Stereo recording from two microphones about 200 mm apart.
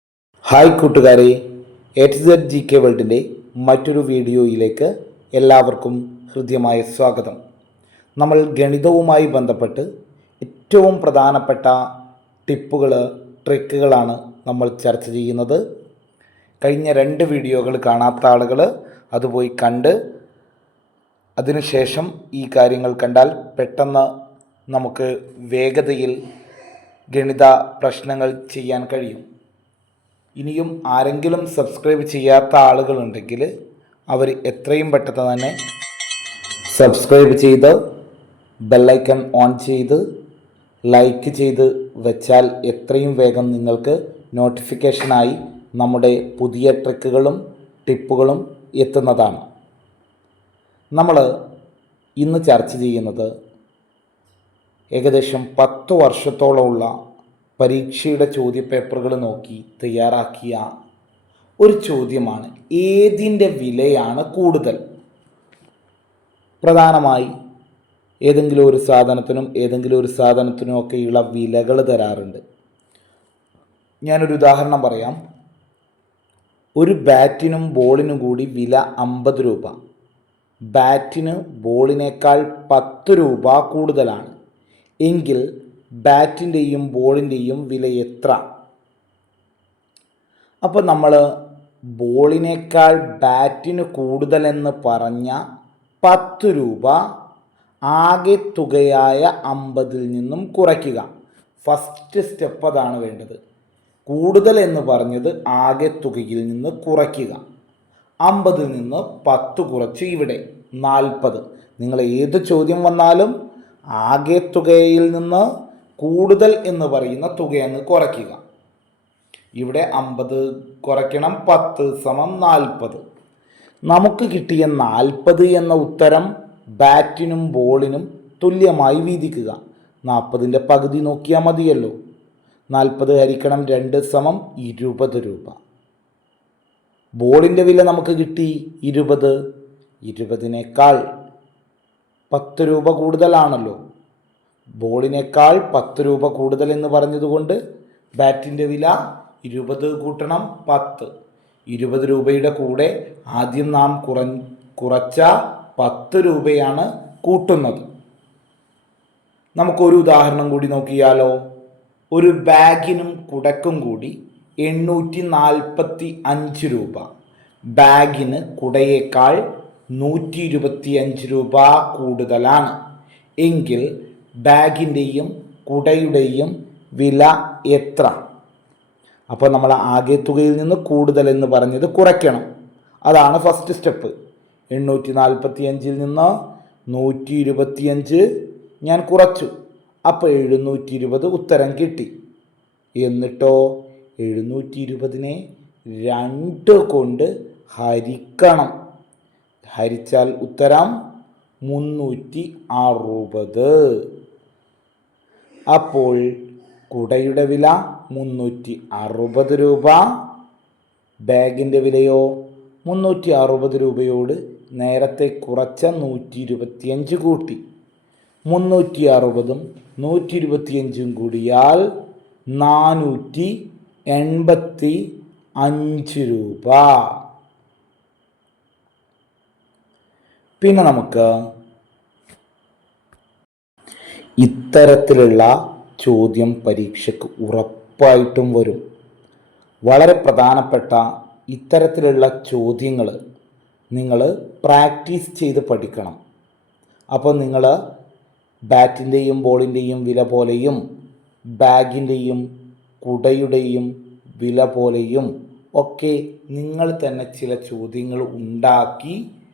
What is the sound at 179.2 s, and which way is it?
Speech, 35° left (ahead or behind).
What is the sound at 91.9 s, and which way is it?
Speech, 25° left (ahead or behind).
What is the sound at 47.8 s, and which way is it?
A man's voice, 30° left (ahead or behind).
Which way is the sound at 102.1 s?
35° left (ahead or behind).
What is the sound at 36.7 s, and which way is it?
Speech, 35° left (ahead or behind).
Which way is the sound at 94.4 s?
30° left (ahead or behind).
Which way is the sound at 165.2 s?
40° left (ahead or behind).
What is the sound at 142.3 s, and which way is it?
Speech, 30° left (ahead or behind).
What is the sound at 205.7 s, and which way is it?
Speech, 35° left (ahead or behind).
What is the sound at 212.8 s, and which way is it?
A man's voice, 30° left (ahead or behind).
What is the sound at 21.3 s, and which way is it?
A man's voice, 50° left (ahead or behind).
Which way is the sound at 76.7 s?
30° left (ahead or behind).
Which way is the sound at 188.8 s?
30° left (ahead or behind).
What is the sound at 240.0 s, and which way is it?
A man's voice, 35° left (ahead or behind).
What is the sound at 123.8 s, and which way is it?
A man's voice, 30° left (ahead or behind).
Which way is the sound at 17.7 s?
45° left (ahead or behind).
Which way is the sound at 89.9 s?
30° left (ahead or behind).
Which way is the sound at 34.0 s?
50° left (ahead or behind).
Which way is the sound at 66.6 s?
25° left (ahead or behind).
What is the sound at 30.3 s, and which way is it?
Speech, 35° left (ahead or behind).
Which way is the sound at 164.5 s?
40° left (ahead or behind).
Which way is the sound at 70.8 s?
30° left (ahead or behind).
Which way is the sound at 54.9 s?
35° left (ahead or behind).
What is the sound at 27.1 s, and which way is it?
A man's voice, 5° right (ahead or behind).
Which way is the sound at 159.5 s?
40° left (ahead or behind).